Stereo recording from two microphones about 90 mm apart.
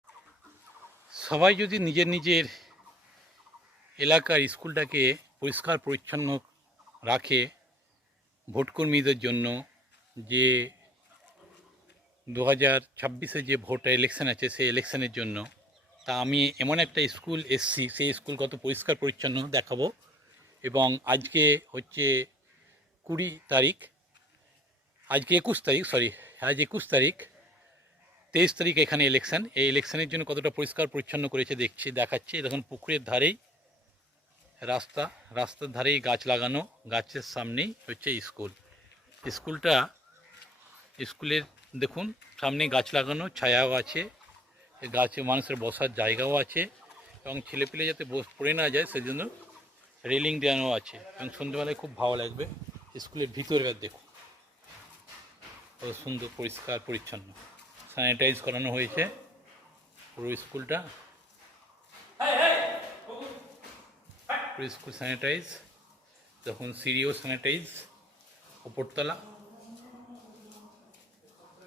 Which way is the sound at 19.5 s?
40° right (ahead or behind).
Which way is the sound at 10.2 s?
35° right (ahead or behind).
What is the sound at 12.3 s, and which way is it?
Speech, 20° right (ahead or behind).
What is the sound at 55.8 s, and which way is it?
Speech, 30° right (ahead or behind).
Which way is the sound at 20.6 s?
25° right (ahead or behind).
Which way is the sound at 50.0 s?
10° right (ahead or behind).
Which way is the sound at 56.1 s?
40° right (ahead or behind).